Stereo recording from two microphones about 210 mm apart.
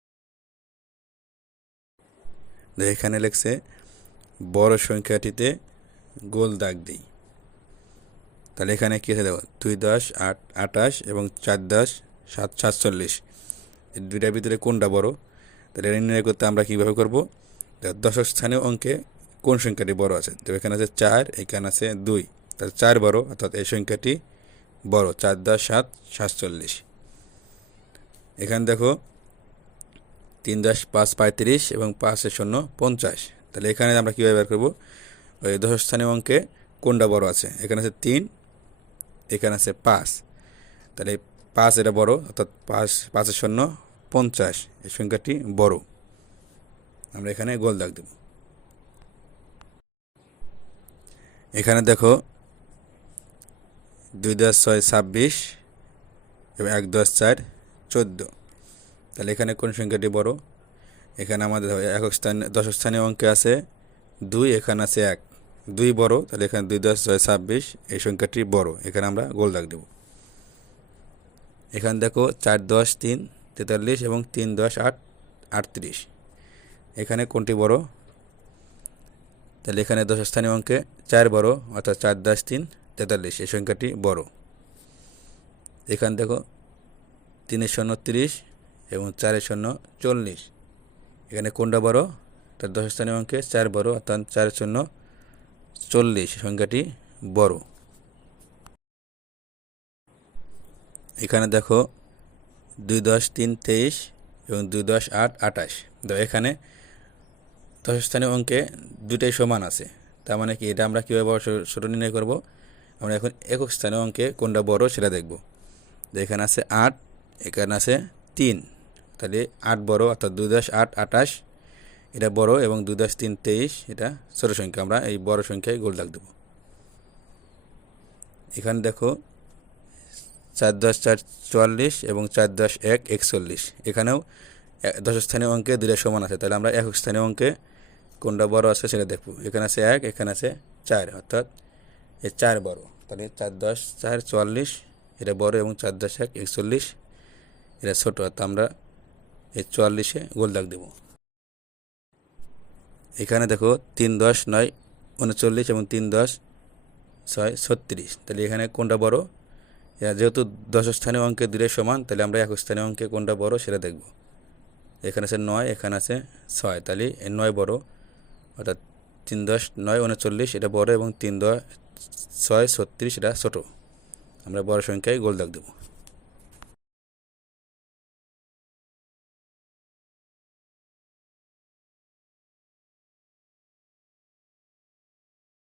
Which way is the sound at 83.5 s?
70° right (ahead or behind).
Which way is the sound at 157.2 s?
90° right.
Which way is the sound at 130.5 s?
90° right.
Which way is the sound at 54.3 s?
55° right (ahead or behind).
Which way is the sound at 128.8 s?
90° right.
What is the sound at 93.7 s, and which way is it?
Speech, 45° right (ahead or behind).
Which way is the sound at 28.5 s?
80° right.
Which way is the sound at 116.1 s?
75° right (ahead or behind).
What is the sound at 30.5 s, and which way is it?
Speech, 75° right (ahead or behind).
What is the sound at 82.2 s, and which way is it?
Speech, 90° right.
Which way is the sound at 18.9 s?
55° right (ahead or behind).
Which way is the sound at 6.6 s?
70° right (ahead or behind).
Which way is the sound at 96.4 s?
65° right (ahead or behind).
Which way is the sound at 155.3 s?
90° right.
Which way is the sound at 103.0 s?
90° right.